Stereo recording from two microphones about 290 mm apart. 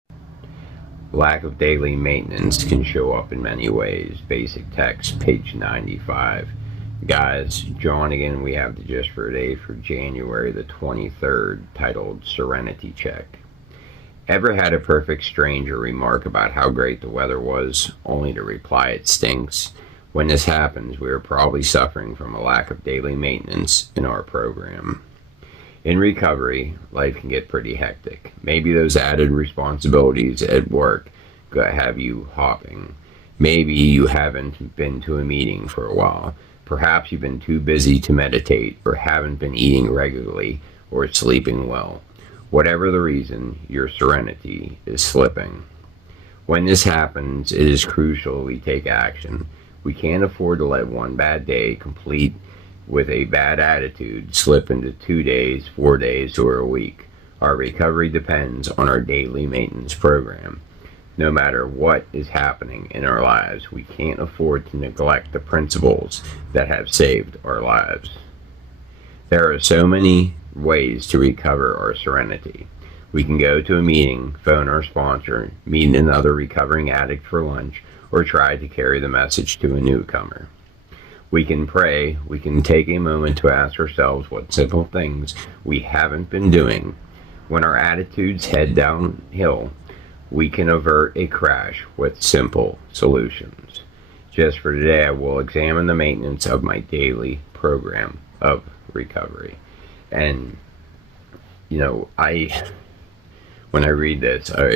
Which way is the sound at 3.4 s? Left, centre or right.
Centre.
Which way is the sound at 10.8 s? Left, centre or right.
Right.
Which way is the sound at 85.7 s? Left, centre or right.
Centre.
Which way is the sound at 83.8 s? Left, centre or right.
Centre.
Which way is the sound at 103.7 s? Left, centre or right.
Centre.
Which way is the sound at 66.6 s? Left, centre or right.
Centre.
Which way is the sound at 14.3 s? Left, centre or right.
Centre.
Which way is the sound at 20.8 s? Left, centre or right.
Centre.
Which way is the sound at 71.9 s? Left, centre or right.
Centre.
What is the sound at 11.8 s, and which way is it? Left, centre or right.
Speech, centre.